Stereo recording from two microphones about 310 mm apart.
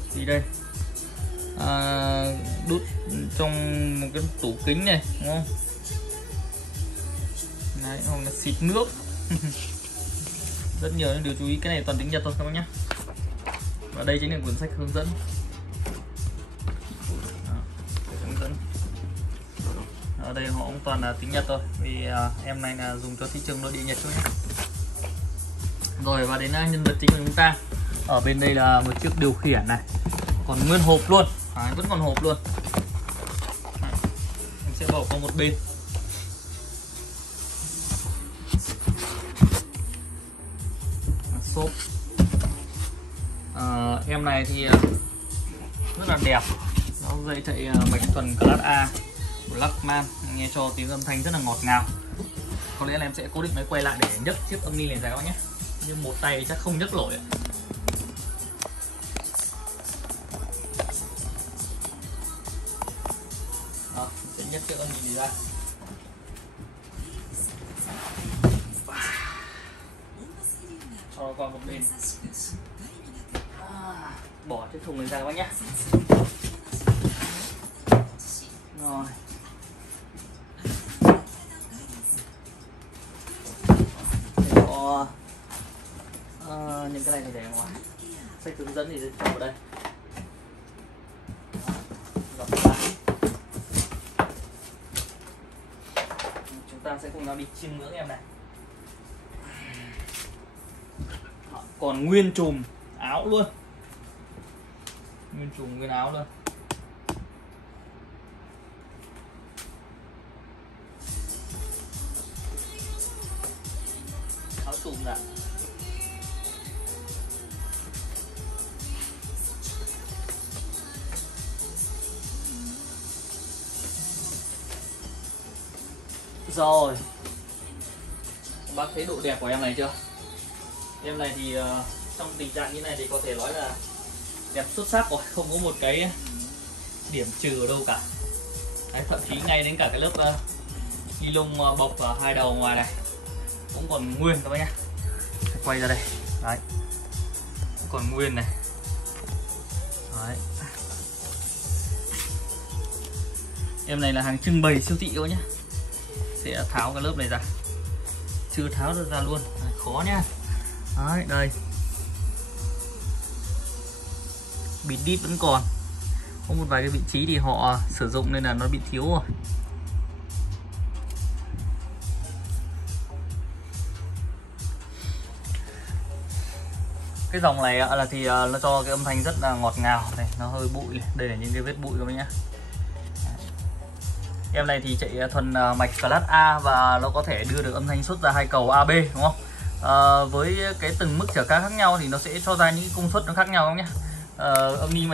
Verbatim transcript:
Gì đây? À, đút trong một cái tủ kính này, đúng không? Đấy, hoặc là xịt nước. Rất nhiều những điều chú ý, cái này toàn tiếng Nhật thôi các bác nhé. Và đây chính là cuốn sách hướng dẫn. Đó, hướng dẫn. Ở đây họ cũng toàn là tiếng Nhật thôi, vì uh, em này là dùng cho thị trường nội địa Nhật thôi nhé. Rồi, và đến nhân vật chính của chúng ta. Ở bên đây là một chiếc điều khiển này, còn nguyên hộp luôn. Đấy, vẫn còn hộp luôn. Đấy, em sẽ bỏ qua một bên. Xốp à, em này thì rất là đẹp, nó dây chạy mạch thuần class A Blackman, nghe cho tiếng âm thanh rất là ngọt ngào. Có lẽ là em sẽ cố định máy quay lại để nhấc chiếc âm ni này ra các bác nhé, nhưng một tay chắc không nhấc nổi. Đó, sẽ nhấc chiếc âm ni này ra. Cho qua một bên, à, bỏ chiếc thùng này ra các bác nhé. Rồi, để có à, những cái này thì để ngoài, sách hướng dẫn thì sẽ cho vào đây. Chúng ta sẽ cùng nhau đi chiêm ngưỡng em này. Còn nguyên chùm áo luôn, nguyên chùm nguyên áo luôn. Áo chùm đã. Rồi, bác thấy độ đẹp của em này chưa? Em này thì uh, trong tình trạng như này thì có thể nói là đẹp xuất sắc rồi, không có một cái điểm trừ ở đâu cả. Đấy, thậm chí ngay đến cả cái lớp uh, ni lông uh, bọc ở hai đầu ngoài này cũng còn nguyên các bác nhá. Quay ra đây, đấy, cũng còn nguyên này. Đấy. Em này là hàng trưng bày siêu thị thôi nhá. Sẽ tháo cái lớp này ra, chưa tháo được ra luôn, đấy, khó nhá. Đấy, đây bịt đít vẫn còn, có một vài cái vị trí thì họ sử dụng nên là nó bị thiếu rồi. Cái dòng này là thì nó cho cái âm thanh rất là ngọt ngào này, nó hơi bụi này. Đây là những cái vết bụi các bác nhá. Em này thì chạy thuần mạch class A và nó có thể đưa được âm thanh xuất ra hai cầu A B, đúng không? À, với cái từng mức trở ca khác nhau thì nó sẽ cho ra những công suất nó khác nhau không nhé. À, âm ni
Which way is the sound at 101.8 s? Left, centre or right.
Centre.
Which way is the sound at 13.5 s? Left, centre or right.
Left.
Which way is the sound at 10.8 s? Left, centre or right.
Centre.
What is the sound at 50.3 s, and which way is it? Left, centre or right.
Speech, left.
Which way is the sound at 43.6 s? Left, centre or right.
Centre.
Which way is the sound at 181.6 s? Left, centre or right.
Centre.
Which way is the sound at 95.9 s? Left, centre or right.
Centre.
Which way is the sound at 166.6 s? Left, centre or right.
Centre.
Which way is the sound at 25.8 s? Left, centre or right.
Centre.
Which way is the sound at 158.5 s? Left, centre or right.
Centre.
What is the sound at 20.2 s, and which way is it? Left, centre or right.
Speech, centre.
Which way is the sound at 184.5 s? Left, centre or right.
Centre.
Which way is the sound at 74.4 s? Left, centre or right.
Centre.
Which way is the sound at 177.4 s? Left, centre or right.
Centre.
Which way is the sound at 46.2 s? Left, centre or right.
Centre.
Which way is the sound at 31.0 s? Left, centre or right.
Centre.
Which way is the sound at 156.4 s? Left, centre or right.
Centre.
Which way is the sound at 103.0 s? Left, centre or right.
Centre.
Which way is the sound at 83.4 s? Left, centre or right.
Centre.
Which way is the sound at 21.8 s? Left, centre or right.
Centre.